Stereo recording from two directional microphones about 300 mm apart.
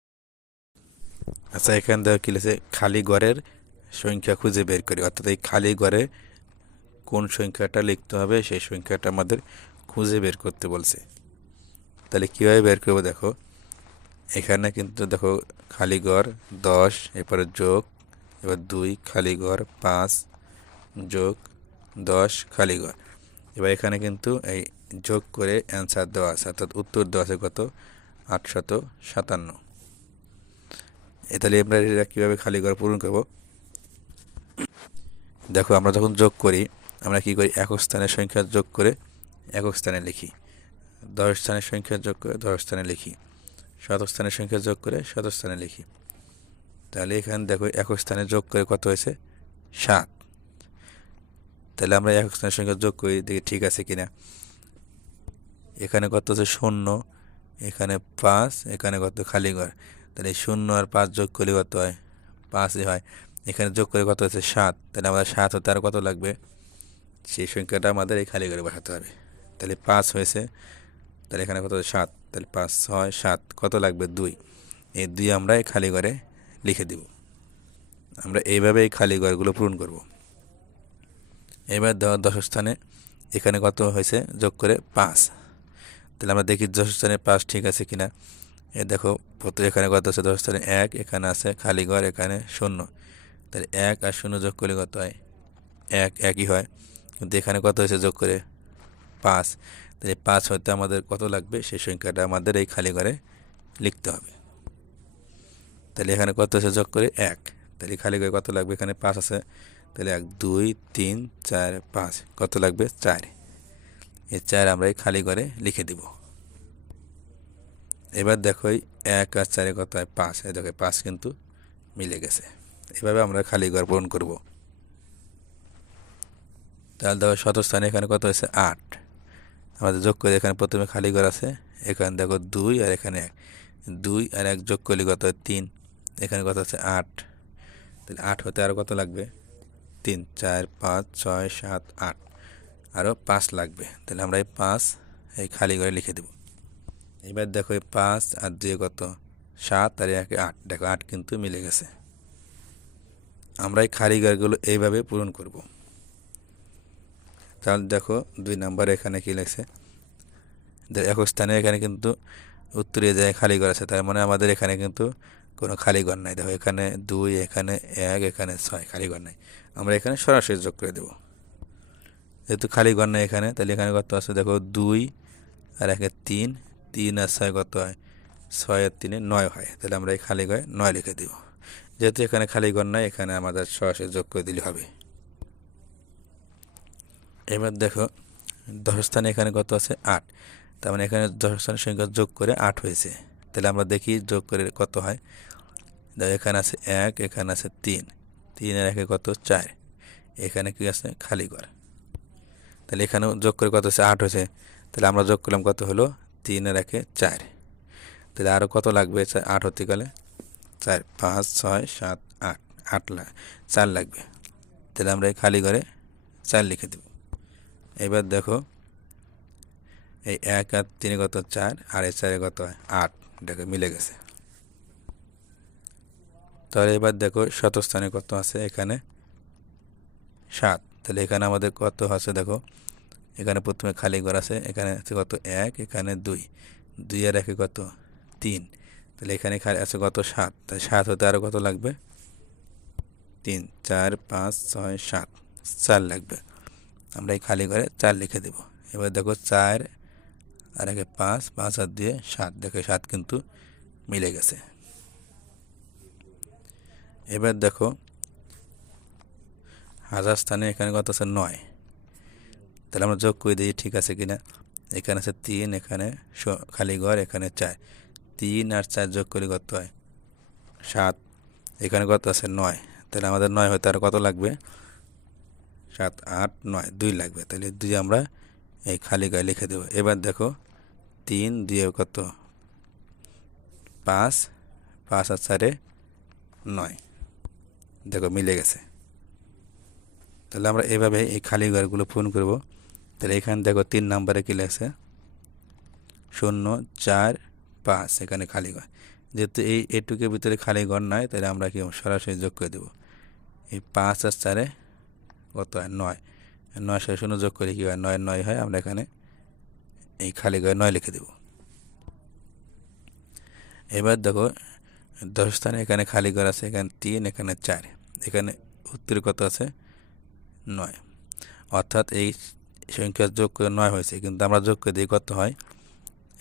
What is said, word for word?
আচ্ছা, এখান থেকে কি লিখেছে, খালি ঘরের সংখ্যা খুঁজে বের করি, অর্থাৎ এই খালি ঘরে কোন সংখ্যাটা লিখতে হবে সেই সংখ্যাটা আমাদের খুঁজে বের করতে বলছে। তাহলে কীভাবে বের করবো দেখো, এখানে কিন্তু দেখো খালি ঘর দশ, এরপরে যোগ, এবার দুই খালি ঘর পাঁচ, যোগ দশ খালি ঘর। এবার এখানে কিন্তু এই যোগ করে অ্যান্সার দেওয়া আছে, অর্থাৎ উত্তর দেওয়া আছে কত, আটশত সাতান্ন। তাহলে আমরা এটা কীভাবে খালি ঘর পূরণ করব, দেখো আমরা যখন যোগ করি আমরা কি করি, একক স্থানের সংখ্যা যোগ করে একক স্থানে লিখি, দশ স্থানের সংখ্যা যোগ করে দশ স্থানে লিখি, শতক স্থানের সংখ্যা যোগ করে শতক স্থানে লিখি। তাহলে এখানে দেখো একক স্থানে যোগ করে কত হয়েছে, সাত। তাহলে আমরা একক স্থানের সংখ্যা যোগ করি, দেখি ঠিক আছে কিনা। এখানে কত হচ্ছে শূন্য, এখানে পাঁচ, এখানে কত খালি ঘর। তাহলে শূন্য আর পাঁচ যোগ করলে কত হয়, পাঁচই হয়। এখানে যোগ করে কত হচ্ছে সাত, তাহলে আমাদের সাত হতে আর কত লাগবে, সেই সংখ্যাটা আমাদের এই খালি ঘরে বসাতে হবে। তাহলে পাঁচ হয়েছে, তাহলে এখানে কত সাত, তাহলে পাঁচ ছয় সাত কত লাগবে, দুই। এই দুই আমরা এই খালি ঘরে লিখে দিব। আমরা এইভাবে এই খালি ঘরগুলো পূরণ করব। এবার দশ স্থানে এখানে কত হয়েছে, যোগ করে পাঁচ। তাহলে আমরা দেখি দশ স্থানে পাঁচ ঠিক আছে কিনা। এ দেখো প্রথমে এখানে কত আছে, দশ স্থানে এক, এখানে আছে খালি ঘর, এখানে শূন্য। তাহলে এক আর শূন্য যোগ করলে কত হয়, এক, একই হয়। কিন্তু এখানে কত হয়েছে যোগ করে পাঁচ, তাহলে পাঁচ হতে আমাদের কত লাগবে, সেই সংখ্যাটা আমাদের এই খালি ঘরে লিখতে হবে। তাহলে এখানে কত হয়েছে যোগ করে এক, তাহলে খালি ঘরে কত লাগবে, এখানে পাঁচ আছে, তাহলে এক দুই তিন চার পাঁচ কত লাগবে, চার। এই চার আমরা এই খালি ঘরে লিখে দিব। এবার দেখো এক আর চারে কত হয়, পাঁচ। এই দেখো পাঁচ কিন্তু মিলে গেছে। এভাবে আমরা খালি ঘর পূরণ করব। তাহলে দেখো শতক স্থানে এখানে কত হয়েছে, আট। আমাদের যোগ করে এখানে প্রথমে খালি ঘর আছে, এখানে দেখো দুই আর এখানে এক, দুই আর এক যোগ করলে কত হয়, তিন। এখানে কত আছে, আট। তাহলে আট হতে আরও কত লাগবে, তিন, চার পাঁচ ছয় সাত আট, আরও পাঁচ লাগবে। তাহলে আমরা এই পাঁচ এই খালি ঘরে লিখে দেব। এবার দেখো এই পাঁচ আর দুই কত, সাত আর এক আট। দেখো আট কিন্তু মিলে গেছে। আমরা এই খালি ঘরগুলো এইভাবে পূরণ করব। তাহলে দেখো দুই নাম্বার এখানে কি লিখছে, একক স্থানে এখানে কিন্তু উত্তরে যায় খালি ঘর আছে, তার মানে আমাদের এখানে কিন্তু কোনো খালি ঘর নাই। দেখো এখানে দুই, এখানে এক, এখানে ছয়, খালি ঘর নাই। আমরা এখানে সরাসরি যোগ করে দেব। যেহেতু খালি ঘর নেই এখানে, তাহলে এখানে কত আছে দেখো দুই আর একে তিন, তিন আর ছয় কত হয়, ছয় আর তিনে নয় হয়। তাহলে আমরা এই খালি ঘরে নয় লিখে দেব। যেহেতু এখানে খালি ঘর নয়, এখানে আমাদের সরাসরি যোগ করে দিলে হবে। এবার দেখো দশ স্থানে এখানে কত আছে আট, তার মানে এখানে দশ স্থানের সংখ্যা যোগ করে আট হয়েছে। তাহলে আমরা দেখি যোগ করে কত হয়। দেখো এখানে আছে এক, এখানে আছে তিন, তিন আর একে কত চার, এখানে কি আছে খালি ঘর। তাহলে এখানেও যোগ করে কত আছে আট হয়েছে। তাহলে আমরা যোগ করলাম কত হলো তিন আর একে চার। তাহলে আরও কত লাগবে আট হতে গেলে, চার পাঁচ ছয় সাত আট, আট লাখ চার লাগবে। তাহলে আমরা এই খালি ঘরে চার লিখে দেব। এবার দেখো এই এক আর তিনে কত চার, আর এই চারে কত হয় আট, দেখো মিলে গেছে। তাহলে এবার দেখো শতস্থানে কত আছে এখানে সাত। তাহলে এখানে আমাদের কত আছে দেখো, এখানে প্রথমে খালি ঘর আছে, এখানে আছে কত এক, এখানে দুই, দুই আর একে কত তিন। তাহলে এখানে খালি আছে কত সাত। তাহলে সাত হতে আরও কত লাগবে তিন, চার পাঁচ ছয় সাত, চার লাগবে। আমরা এই খালি ঘরে চার লিখে দেব। এবার দেখো চার আর একে পাঁচ, পাঁচ আর দুয়ে সাত, দেখো সাত কিন্তু মিলে গেছে। এবার দেখো হাজার স্থানে এখানে কত আছে নয়। তাহলে আমরা যোগ করে দিই ঠিক আছে কিনা। এখানে আছে তিন, এখানে খালি ঘর, এখানে চার, তিন আর চার যোগ করে কত হয় সাত, এখানে কত আছে নয়। তাহলে আমাদের নয় হতে আর কত লাগবে সাত আট নয়, দুই লাগবে। তাহলে দুই আমরা এই খালি ঘরে লিখে দেবো। এবার দেখো তিন দুই কত পাঁচ, পাঁচ আর চারে নয়, দেখো মিলে গেছে। তাহলে আমরা এইভাবে এই খালি ঘরগুলো পূরণ করব। তাহলে এখানে দেখো তিন নম্বরে কি লেখছে শূন্য চার পাঁচ, এখানে খালি ঘর। যেহেতু এই এটুকের ভিতরে খালি ঘর নাই, তাহলে আমরা কি সরাসরি যোগ করে দেবো। এই পাঁচ আর চারে কত হয় নয়, নয় সাথে শূন্য যোগ করে কি হয় নয়, নয় হয়। আমরা এখানে এই খালি ঘরে নয় লিখে দেব। এবার দেখো দশ স্থানে এখানে খালি ঘর আছে, এখানে তিন, এখানে চার, এখানে উত্তরে কত আছে নয়। অর্থাৎ এই সংখ্যা যোগ করে নয় হয়েছে, কিন্তু আমরা যোগ করে দিই কত হয়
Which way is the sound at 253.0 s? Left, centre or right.
Left.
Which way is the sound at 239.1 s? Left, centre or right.
Left.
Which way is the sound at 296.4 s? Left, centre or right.
Left.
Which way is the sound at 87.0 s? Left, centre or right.
Left.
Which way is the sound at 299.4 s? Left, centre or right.
Left.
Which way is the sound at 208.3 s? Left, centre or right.
Left.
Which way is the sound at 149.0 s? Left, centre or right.
Left.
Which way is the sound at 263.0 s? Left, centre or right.
Left.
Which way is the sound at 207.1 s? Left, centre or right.
Left.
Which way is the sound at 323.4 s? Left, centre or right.
Left.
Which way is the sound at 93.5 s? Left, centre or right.
Left.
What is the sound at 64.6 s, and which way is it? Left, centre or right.
Speech, left.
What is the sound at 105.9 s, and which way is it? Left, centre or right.
Speech, left.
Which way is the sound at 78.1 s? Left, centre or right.
Left.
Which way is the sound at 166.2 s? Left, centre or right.
Left.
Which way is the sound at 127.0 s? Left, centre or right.
Left.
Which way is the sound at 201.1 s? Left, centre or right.
Left.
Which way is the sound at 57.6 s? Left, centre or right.
Left.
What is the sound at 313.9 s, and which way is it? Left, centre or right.
Speech, left.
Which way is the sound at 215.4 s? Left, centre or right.
Left.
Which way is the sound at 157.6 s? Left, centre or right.
Left.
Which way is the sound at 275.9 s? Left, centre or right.
Left.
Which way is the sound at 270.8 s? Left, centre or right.
Left.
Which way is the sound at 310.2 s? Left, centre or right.
Left.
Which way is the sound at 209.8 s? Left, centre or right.
Left.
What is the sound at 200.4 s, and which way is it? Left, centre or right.
Speech, left.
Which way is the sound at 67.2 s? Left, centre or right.
Left.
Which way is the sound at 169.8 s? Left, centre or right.
Left.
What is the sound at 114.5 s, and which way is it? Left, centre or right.
Speech, left.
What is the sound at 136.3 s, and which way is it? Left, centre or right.
Speech, left.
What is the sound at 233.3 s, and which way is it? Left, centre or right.
Speech, left.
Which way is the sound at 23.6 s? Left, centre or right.
Left.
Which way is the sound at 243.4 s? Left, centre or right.
Left.